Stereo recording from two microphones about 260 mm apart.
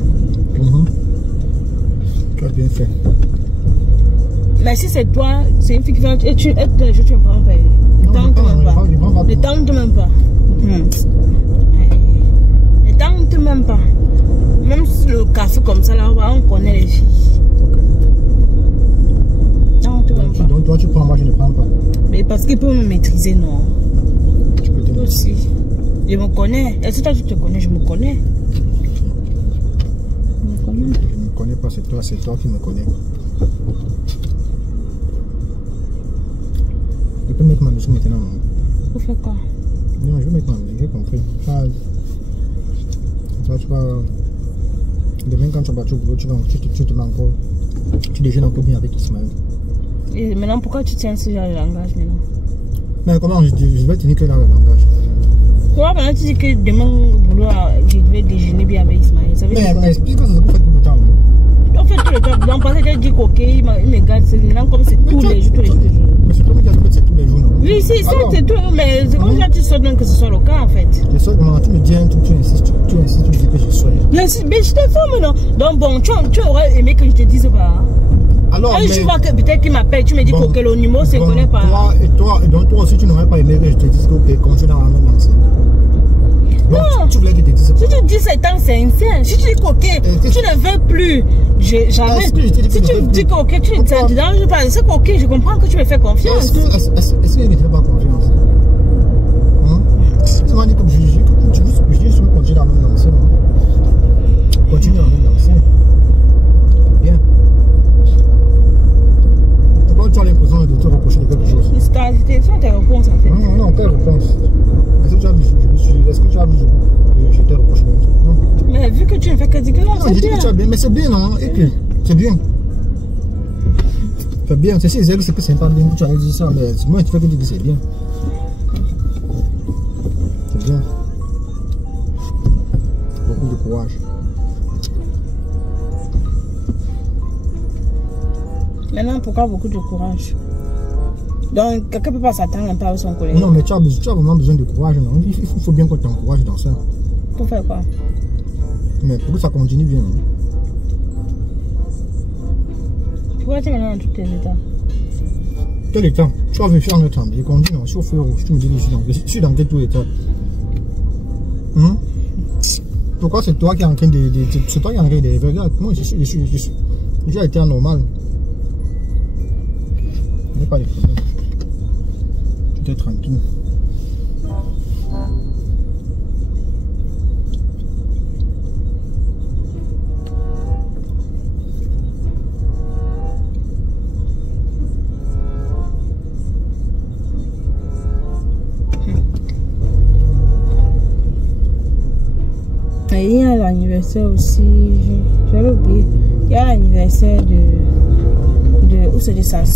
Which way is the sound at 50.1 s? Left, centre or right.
Centre.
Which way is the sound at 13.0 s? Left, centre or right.
Centre.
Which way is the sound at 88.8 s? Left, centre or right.
Centre.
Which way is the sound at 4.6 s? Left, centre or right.
Centre.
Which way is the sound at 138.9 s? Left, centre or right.
Centre.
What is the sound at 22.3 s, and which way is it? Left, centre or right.
Speech, centre.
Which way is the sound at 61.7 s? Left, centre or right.
Centre.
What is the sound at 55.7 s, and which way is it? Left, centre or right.
Speech, centre.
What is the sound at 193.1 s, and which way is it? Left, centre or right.
Music, centre.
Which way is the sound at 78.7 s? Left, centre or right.
Centre.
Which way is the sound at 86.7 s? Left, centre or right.
Centre.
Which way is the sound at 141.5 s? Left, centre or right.
Centre.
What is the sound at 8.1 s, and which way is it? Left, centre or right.
Speech, centre.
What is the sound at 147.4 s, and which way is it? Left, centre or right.
Speech, centre.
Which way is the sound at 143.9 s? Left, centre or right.
Right.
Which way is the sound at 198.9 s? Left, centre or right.
Centre.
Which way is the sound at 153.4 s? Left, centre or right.
Centre.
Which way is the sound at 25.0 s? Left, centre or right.
Centre.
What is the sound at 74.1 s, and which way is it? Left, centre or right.
Speech, centre.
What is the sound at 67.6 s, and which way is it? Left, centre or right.
Speech, centre.